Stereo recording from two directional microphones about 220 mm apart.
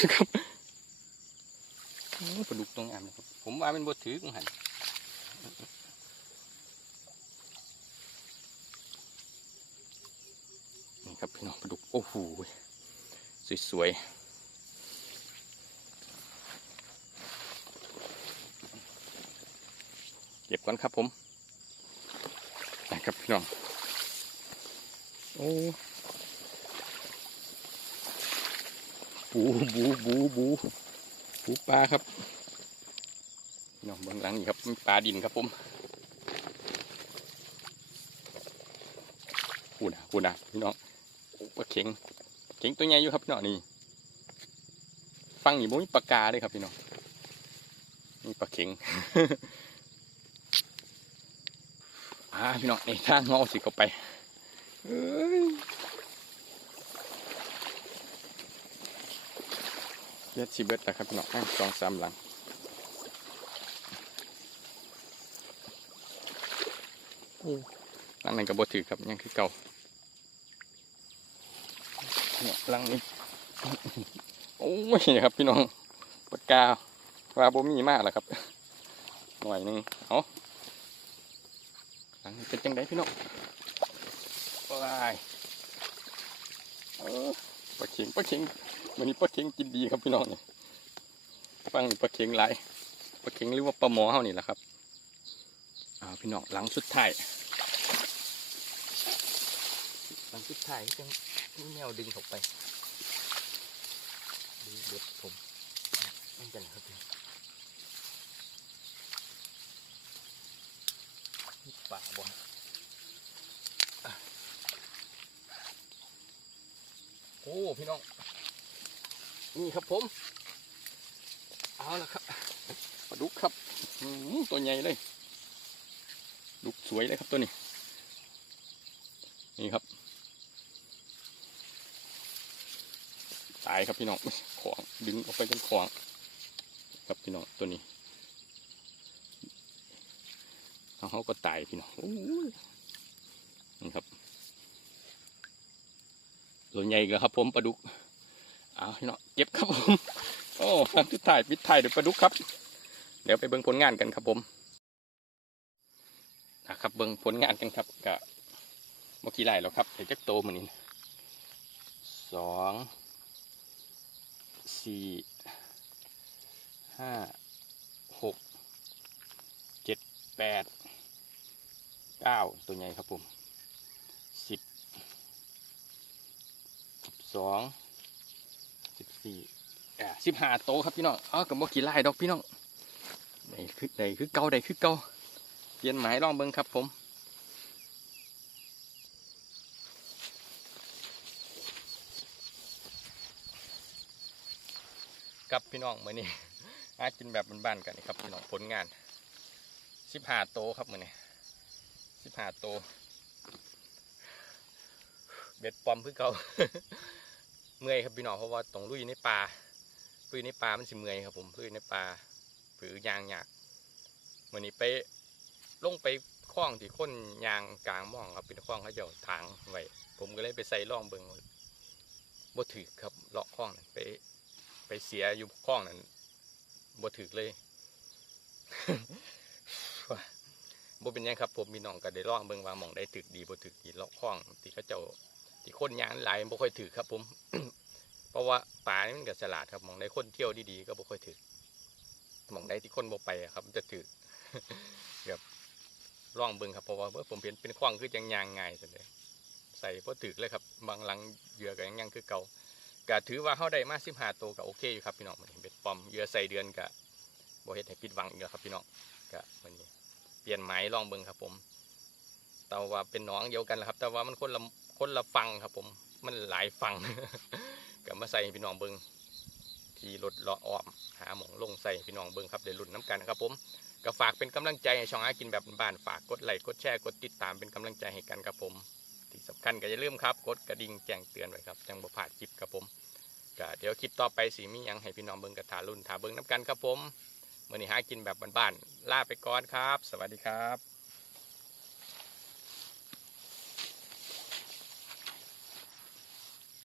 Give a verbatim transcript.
ครับปลาดุกตรงอ่างครับผมว่าเป็นบดถือของหันนี่ครับพี่น้องปลาดุกโอ้โหสวยๆเก็บก่อนครับผมนะครับพี่น้องโอ้บูบูบูบูบูปลาครับพี่น้องเบื้องหลังนี่ครับปลาดินครับผมปูนะปูนะพี่น้องปลาเข็งเข็งตัวใหญ่อยู่ครับพี่น้องนี่ฟังนี่บ่มีปลากาด้วยครับพี่น้องนี่ปลาเข็งอ่าพี่น้องนี่ทางงอสิเข้าไปเอ้ยเย็ดชีเบ็ดแต่ครับพี่น้องนั่งสองสามหลังหลังนั้นกับบถือครับยังคือเก่าเนี่ยหลังนี้โอ้ยครับพี่น้องปากกาปลาโบมีมากแหละครับหน่อยนึงเอาหลังนี้เป็นจังไดพี่น้องปลาเออปลาเข็งปลาเข็งวันนี้ปลาเข็งกินดีครับพี่น้องเนี่ยฟังปลาเข็งหลายปลาเข็งหรือว่าปลาหมอเท่านี้แหละครับอ่าพี่น้องหลังสุดท้ายหลังสุดท้ายจังแนวดึงเข้าไปดูเด็ดผมนั่นกันครับพี่ป่าบ่โอ้พี่น้องนี่ครับผมเอาละครับปลาดุกครับตัวใหญ่เลยดุกสวยเลยครับตัวนี้นี่ครับตายครับพี่น้องขวางดึงออกไปจนขวางครับพี่น้องตัวนี้เขาก็ตายพี่น้องนี่ครับตัวใหญ่เลยครับผมปลาดุกเอาพี่น้องเก็บครับผมโอ้ทำทุกถ่ายปิดถ่ายด้วยปลาดุกครับเดี๋ยวไปเบิ่งผลงานกันครับผมนะครับเบิ่งผลงานกันครับกับเมื่อกี้ไรแล้วครับเดี๋ยวจะโตมันนี่สองสี่ห้าหกเจ็ดแปดเก้าตัวใหญ่ครับผมสิบสองสิบสี่อ่าสิบห้าโตครับพี่น้องอ๋อกับเมื่อกี้ไรดอกพี่น้องไหนคือไหนคือเก่าไหนคือเก่าเปลี่ยนหมายลองเบิ่งครับผมกับพี่น้องมื้อนี้หากินแบบบ้านๆกันครับพี่น้องผลงานสิบห้าโตครับมื้อนี้สิบห้าโตเบ็ดปอมคือเก่าเมื่อยครับพี่น้องเพราะว่าต้องลุยในป่าลุยในป่ามันสิเมื่อยครับผมลุยในป่าผือยางหยากมื้อนี้ไปลงไปคล้องที่ค้นยางกลางม่องครับเป็นคล้องเขาเจ้าทางไว้ผมก็เลยไปใส่ล่องเบิ่งบ่ถือครับเลาะคล้องไปไปเสียอยู่คล้องนั้นบ่ถือเลยบ่เป็นยังครับผมมีน้องก็ได้ล่องเบิ่งว่าหม่องได้ถือดีบ่ถือดีเลาะคล้องที่เขาเจ้าที่ค้นยางหลายบ่ค่อยถือครับผม เพราะว่าป่านี่มันก็ฉลาดครับหม่องได้ค้นเที่ยวดีๆก็บ่ค่อยถือหม่องได้ที่ค้นบ่ไปครับมันจะถือแบบล่องเบิ่งครับเพราะว่าผมเห็นเป็นคล้องคือยังยางง่ายสุดเลยใส่พอถือเลยครับบางหลังเหยื่อก็ยังยังคือเก่าก็ถือว่าเขาได้มาสิบห้าตัวก็โอเคอยู่ครับพี่น้องมันเบ็ดปอมเหยื่อใส่เดือนก็บ่เฮ็ดให้ผิดหวังอีกครับพี่น้องก็มันนี่เปลี่ยนหมายล่องเบิ่งครับผมแต่ว่าเป็นน้องเดียวกันแหละครับแต่ว่ามันคนละคนละฟังครับผมมันหลายฟัง ก็มาใส่พี่น้องเบิ่งที่รถเลาะอ้อมหาหม่องลงใส่พี่น้องเบิ่งครับเดี๋ยวลุ้นน้ำกันครับผมก็ฝากเป็นกำลังใจให้ช่องหากินแบบบ้านฝากกดไลค์กดแชร์กดติดตามเป็นกำลังใจให้กันครับผมที่สำคัญก็อย่าลืมครับกดกระดิ่งแจ้งเตือนไว้ครับจังบ่พลาดคลิปครับผมก็เดี๋ยวคลิปต่อไปสีมียังให้พี่น้องเบิ่งกระถารุ่นถาเบิ่งน้ำกันครับผมมื้อนี้หากินแบบบ้านๆลาไปก่อนครับสวัสดีครับ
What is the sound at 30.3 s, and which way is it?
Speech, 30° left (ahead or behind).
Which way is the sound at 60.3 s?
15° left (ahead or behind).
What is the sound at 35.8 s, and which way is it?
Walk, 40° left (ahead or behind).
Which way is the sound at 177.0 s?
30° left (ahead or behind).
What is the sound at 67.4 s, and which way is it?
Rowboat, 25° left (ahead or behind).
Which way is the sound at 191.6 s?
30° left (ahead or behind).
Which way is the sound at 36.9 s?
35° left (ahead or behind).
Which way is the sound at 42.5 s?
20° left (ahead or behind).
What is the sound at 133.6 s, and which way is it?
Speech, 25° left (ahead or behind).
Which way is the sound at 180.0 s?
30° left (ahead or behind).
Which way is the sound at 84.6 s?
15° left (ahead or behind).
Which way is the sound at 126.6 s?
30° left (ahead or behind).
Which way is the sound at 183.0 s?
10° left (ahead or behind).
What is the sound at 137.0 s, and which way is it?
Speech, 30° left (ahead or behind).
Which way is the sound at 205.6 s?
5° left (ahead or behind).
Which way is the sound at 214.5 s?
5° left (ahead or behind).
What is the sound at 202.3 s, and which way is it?
Speech, 5° left (ahead or behind).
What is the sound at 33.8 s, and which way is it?
Speech, 10° left (ahead or behind).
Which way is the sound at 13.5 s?
10° left (ahead or behind).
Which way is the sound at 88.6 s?
35° left (ahead or behind).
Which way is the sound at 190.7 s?
30° left (ahead or behind).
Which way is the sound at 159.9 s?
35° left (ahead or behind).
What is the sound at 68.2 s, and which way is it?
Speech, 10° left (ahead or behind).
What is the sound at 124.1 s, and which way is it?
Speech, 25° left (ahead or behind).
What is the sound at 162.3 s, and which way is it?
Speech, 30° left (ahead or behind).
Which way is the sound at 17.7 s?
25° left (ahead or behind).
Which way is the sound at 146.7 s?
30° left (ahead or behind).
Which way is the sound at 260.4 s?
5° left (ahead or behind).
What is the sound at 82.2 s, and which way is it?
Speech, 10° left (ahead or behind).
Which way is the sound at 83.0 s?
40° left (ahead or behind).